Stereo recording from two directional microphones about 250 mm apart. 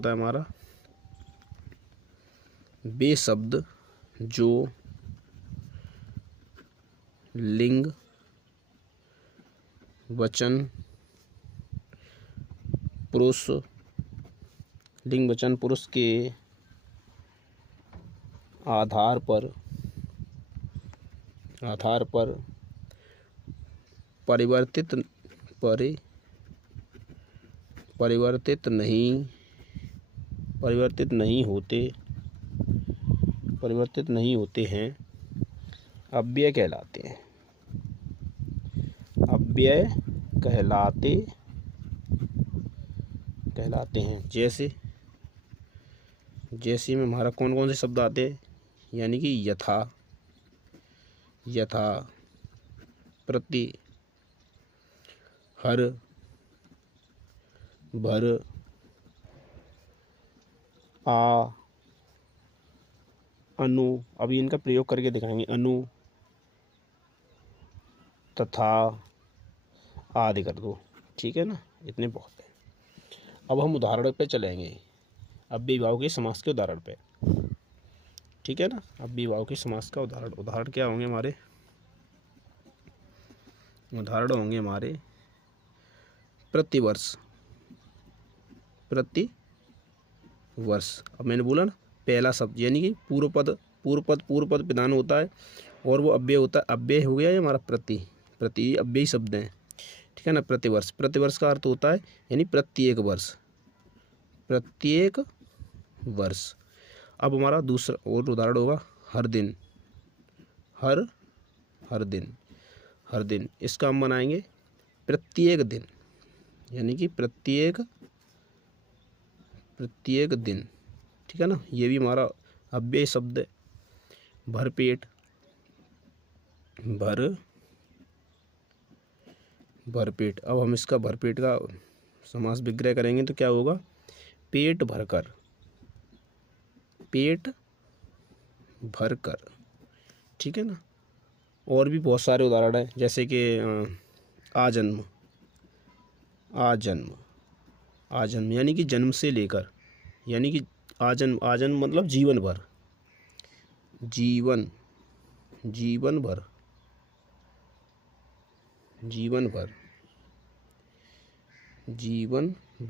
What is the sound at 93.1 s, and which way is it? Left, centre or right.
Speech, right.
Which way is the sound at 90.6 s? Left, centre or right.
Right.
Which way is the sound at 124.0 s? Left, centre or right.
Right.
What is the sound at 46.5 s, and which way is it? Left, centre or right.
Speech, right.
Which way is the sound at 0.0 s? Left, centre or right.
Right.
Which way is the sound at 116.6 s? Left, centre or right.
Right.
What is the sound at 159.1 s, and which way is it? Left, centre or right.
Speech, right.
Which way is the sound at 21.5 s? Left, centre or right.
Right.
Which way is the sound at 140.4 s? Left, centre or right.
Right.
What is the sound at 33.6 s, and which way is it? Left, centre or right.
Speech, right.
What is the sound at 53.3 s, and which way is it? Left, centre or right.
Speech, right.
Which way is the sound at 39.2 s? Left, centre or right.
Centre.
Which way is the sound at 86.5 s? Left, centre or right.
Right.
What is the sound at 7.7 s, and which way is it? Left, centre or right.
Speech, right.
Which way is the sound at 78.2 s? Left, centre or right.
Right.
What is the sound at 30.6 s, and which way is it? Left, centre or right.
Speech, right.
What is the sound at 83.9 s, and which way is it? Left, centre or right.
Speech, right.